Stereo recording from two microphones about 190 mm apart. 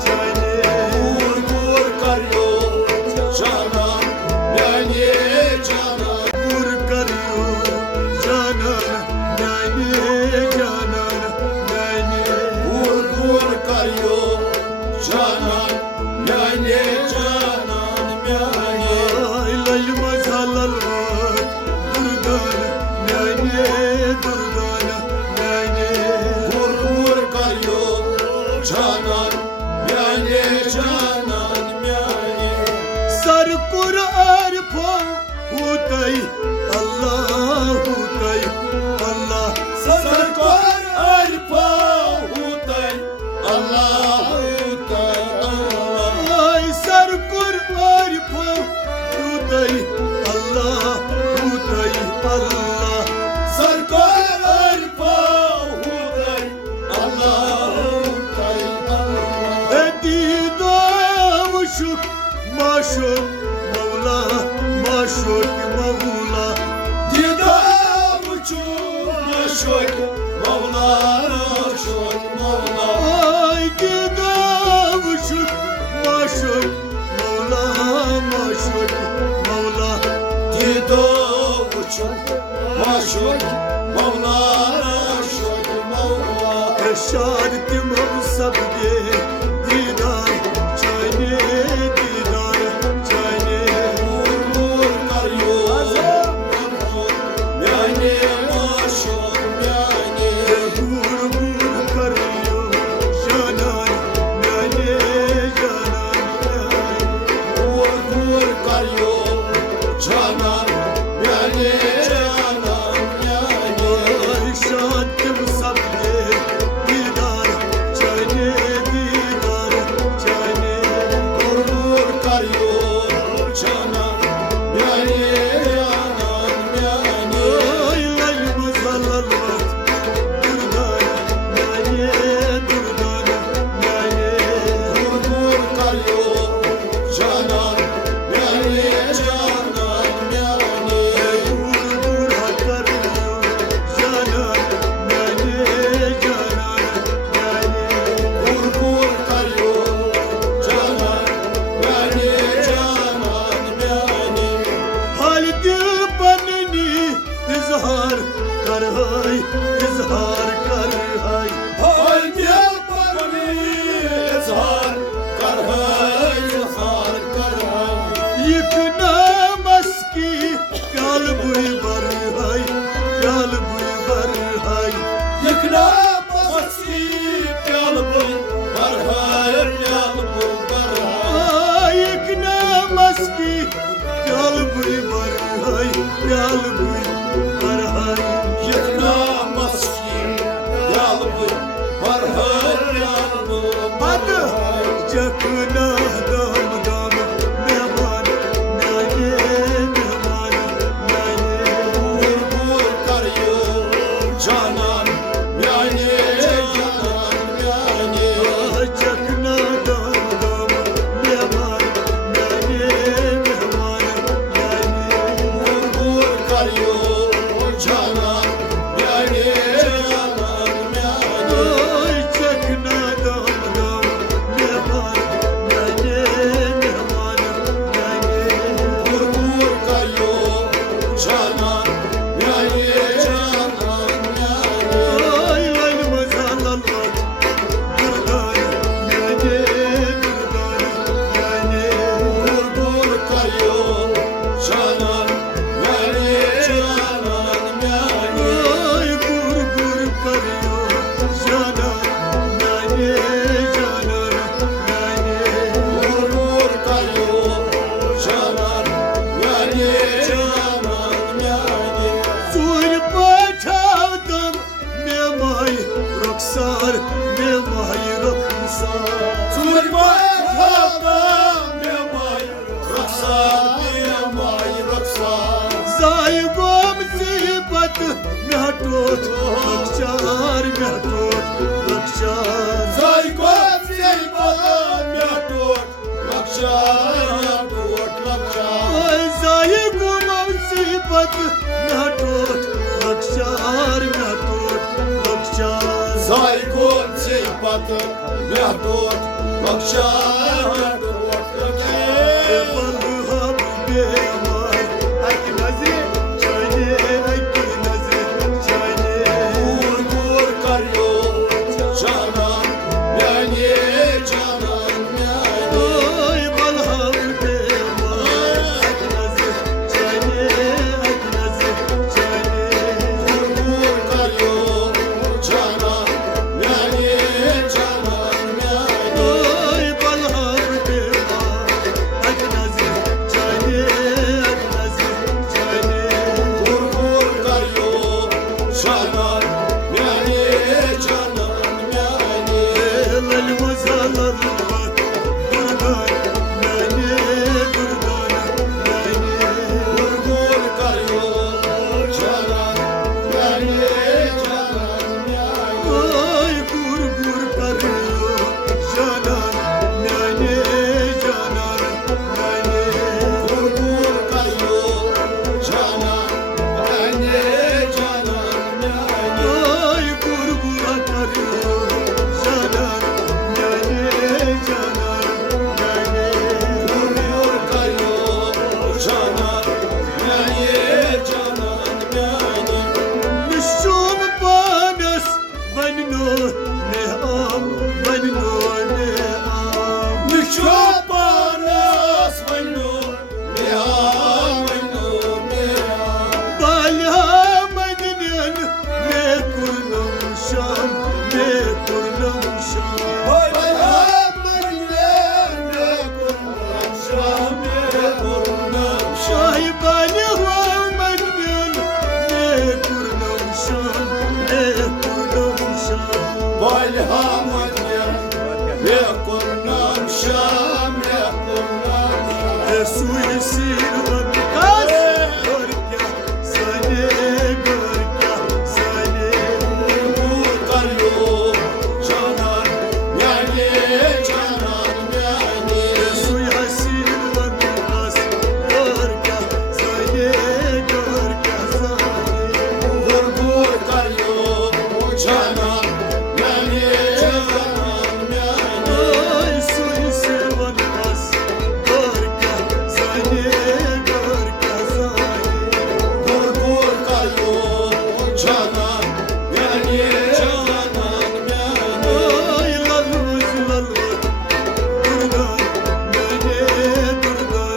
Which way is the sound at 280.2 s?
Centre (ahead or behind).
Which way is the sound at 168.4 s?
Centre (ahead or behind).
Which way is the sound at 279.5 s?
30° right (ahead or behind).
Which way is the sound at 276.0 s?
Centre (ahead or behind).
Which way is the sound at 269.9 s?
30° right (ahead or behind).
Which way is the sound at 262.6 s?
Centre (ahead or behind).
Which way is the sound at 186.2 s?
Centre (ahead or behind).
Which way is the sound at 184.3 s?
Centre (ahead or behind).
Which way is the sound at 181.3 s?
Centre (ahead or behind).